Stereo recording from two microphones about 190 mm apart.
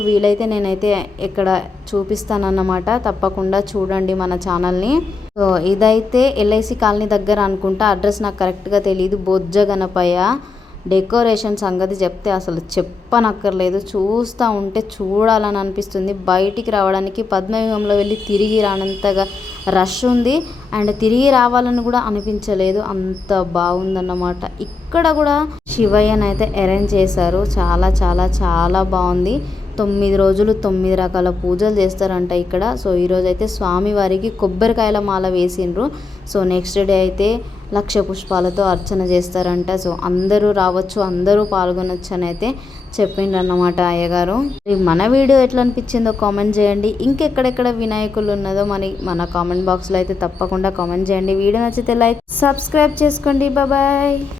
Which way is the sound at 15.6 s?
Centre (ahead or behind).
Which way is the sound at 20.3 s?
Centre (ahead or behind).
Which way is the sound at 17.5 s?
25° right (ahead or behind).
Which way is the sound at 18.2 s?
20° right (ahead or behind).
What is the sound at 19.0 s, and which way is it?
A woman's voice, centre (ahead or behind).